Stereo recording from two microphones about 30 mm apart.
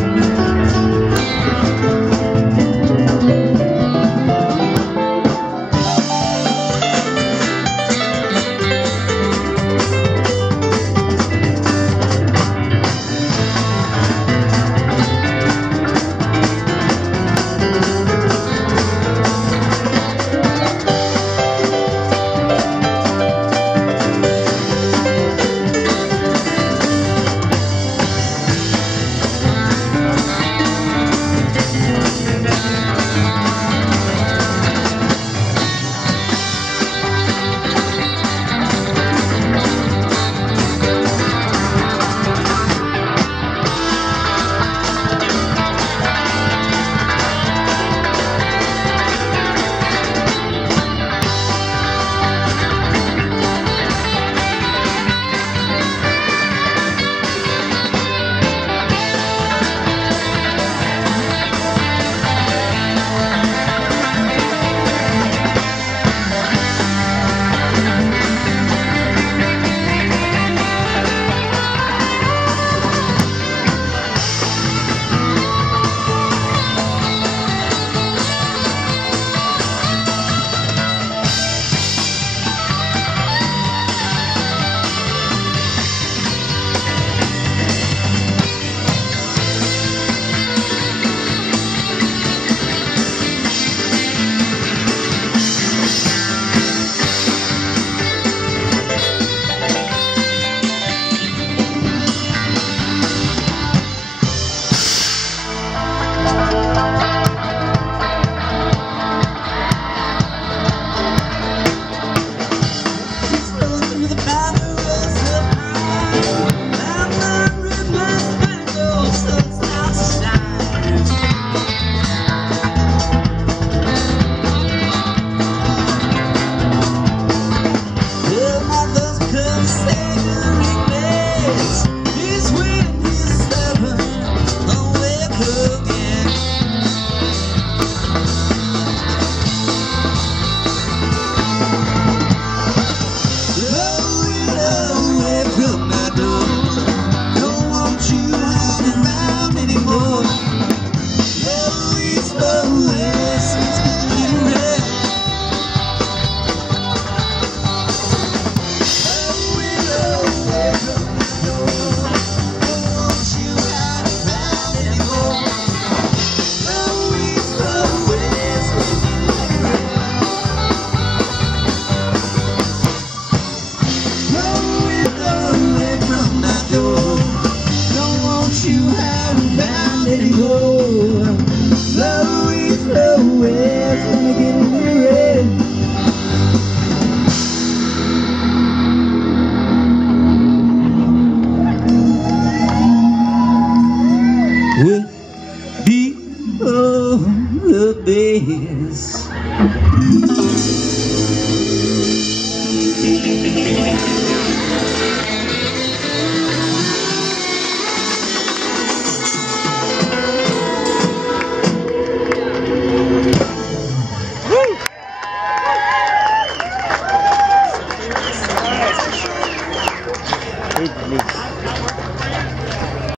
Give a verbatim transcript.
days. Big mix.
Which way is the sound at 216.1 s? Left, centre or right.
Centre.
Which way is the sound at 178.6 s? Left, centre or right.
Left.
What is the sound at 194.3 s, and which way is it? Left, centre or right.
Chicken, centre.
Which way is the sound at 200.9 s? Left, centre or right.
Left.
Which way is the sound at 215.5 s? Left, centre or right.
Centre.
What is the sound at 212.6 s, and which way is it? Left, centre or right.
Vehicle, centre.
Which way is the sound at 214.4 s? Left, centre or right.
Centre.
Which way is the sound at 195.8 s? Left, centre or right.
Centre.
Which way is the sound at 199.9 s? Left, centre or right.
Centre.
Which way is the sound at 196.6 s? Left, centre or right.
Centre.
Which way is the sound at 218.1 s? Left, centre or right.
Centre.